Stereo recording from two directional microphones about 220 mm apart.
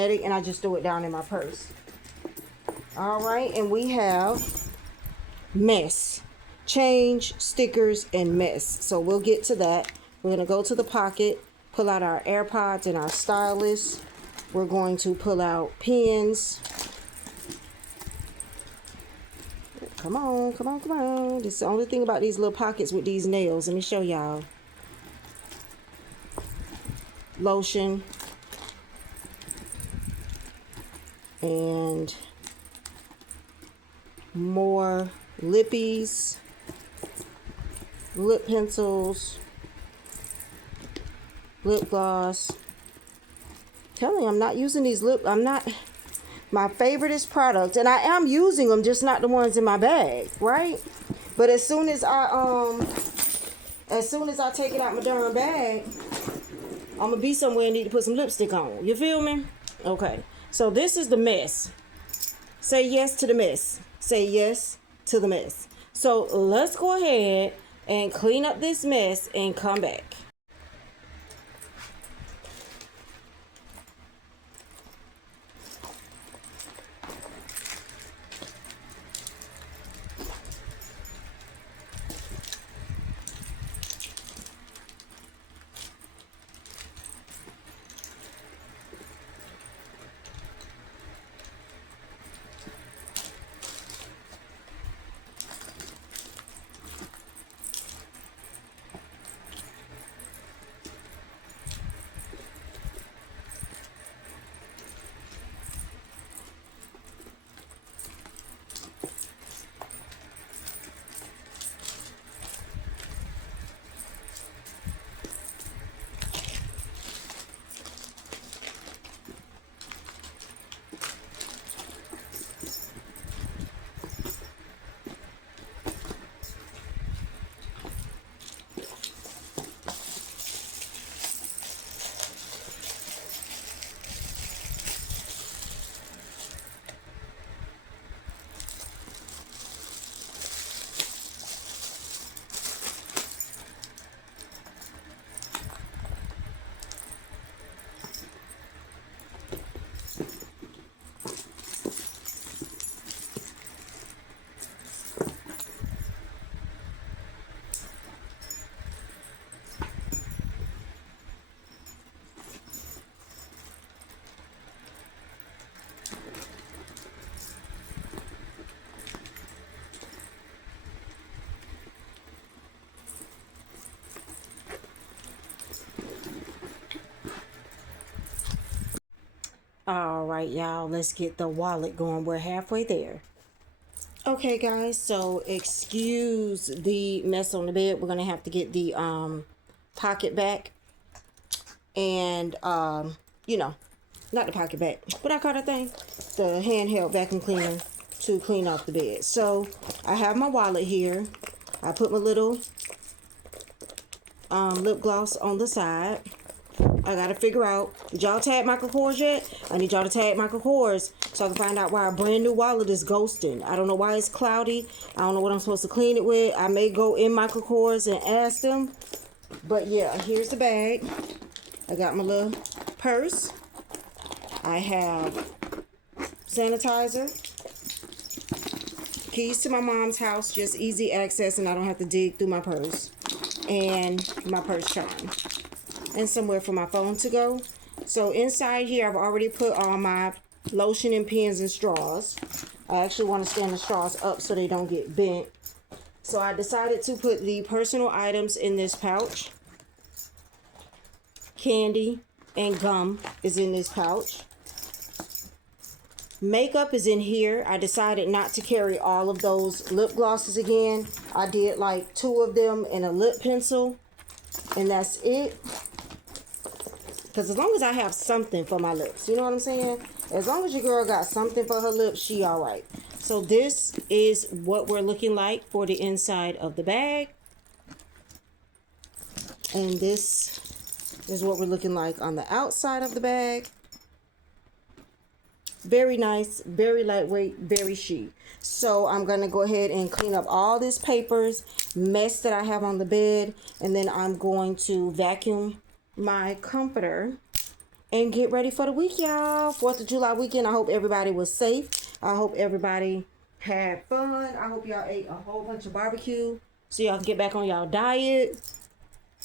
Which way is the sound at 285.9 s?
30° right (ahead or behind).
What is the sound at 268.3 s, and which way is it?
Speech, 35° right (ahead or behind).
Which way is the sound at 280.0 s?
30° right (ahead or behind).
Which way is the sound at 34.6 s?
25° right (ahead or behind).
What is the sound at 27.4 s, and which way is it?
Speech, 25° right (ahead or behind).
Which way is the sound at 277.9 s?
10° right (ahead or behind).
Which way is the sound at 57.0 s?
25° right (ahead or behind).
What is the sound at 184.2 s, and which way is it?
A woman's voice, 35° right (ahead or behind).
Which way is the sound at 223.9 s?
30° right (ahead or behind).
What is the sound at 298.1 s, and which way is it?
Speech, 25° right (ahead or behind).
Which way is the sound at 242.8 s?
30° right (ahead or behind).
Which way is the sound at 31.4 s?
25° right (ahead or behind).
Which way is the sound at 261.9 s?
20° right (ahead or behind).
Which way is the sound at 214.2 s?
30° right (ahead or behind).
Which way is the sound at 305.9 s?
45° right (ahead or behind).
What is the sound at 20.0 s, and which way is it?
Speech, 20° right (ahead or behind).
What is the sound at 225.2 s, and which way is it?
Speech, 10° right (ahead or behind).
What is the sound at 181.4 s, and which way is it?
Speech, 15° right (ahead or behind).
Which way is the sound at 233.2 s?
5° left (ahead or behind).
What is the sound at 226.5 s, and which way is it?
Speech, 35° right (ahead or behind).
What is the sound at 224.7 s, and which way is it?
Speech, 35° right (ahead or behind).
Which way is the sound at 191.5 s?
Centre (ahead or behind).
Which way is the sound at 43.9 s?
20° right (ahead or behind).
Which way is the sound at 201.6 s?
30° right (ahead or behind).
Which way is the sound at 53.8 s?
15° right (ahead or behind).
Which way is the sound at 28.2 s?
15° right (ahead or behind).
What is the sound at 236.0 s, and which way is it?
Speech, 40° right (ahead or behind).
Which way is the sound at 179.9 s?
15° right (ahead or behind).